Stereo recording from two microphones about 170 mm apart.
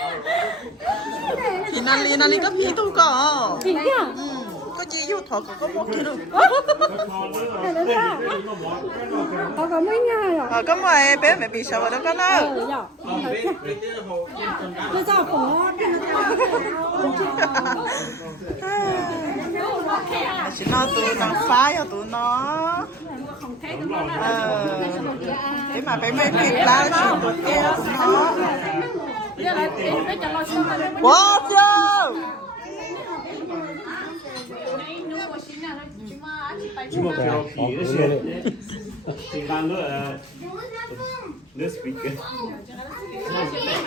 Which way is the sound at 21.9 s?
10° left (ahead or behind).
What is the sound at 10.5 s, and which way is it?
Speech, 10° left (ahead or behind).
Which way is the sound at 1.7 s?
25° left (ahead or behind).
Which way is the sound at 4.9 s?
25° left (ahead or behind).